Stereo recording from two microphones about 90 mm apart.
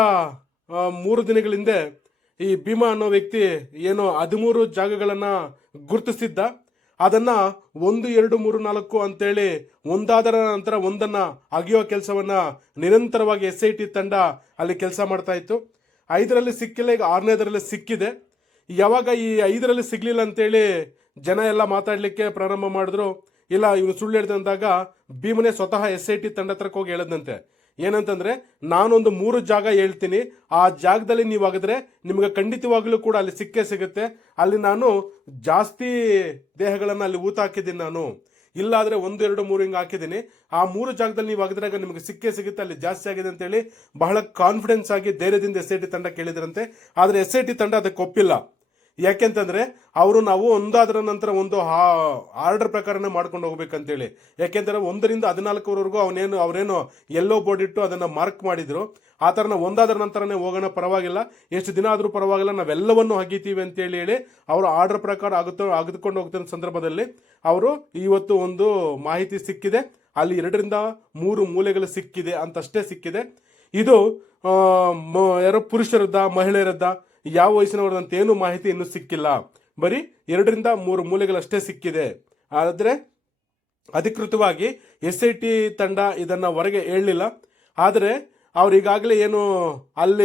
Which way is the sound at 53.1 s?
20° right (ahead or behind).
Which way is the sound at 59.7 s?
5° left (ahead or behind).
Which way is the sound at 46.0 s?
5° right (ahead or behind).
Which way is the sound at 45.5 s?
25° right (ahead or behind).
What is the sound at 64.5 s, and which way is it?
A man's voice, centre (ahead or behind).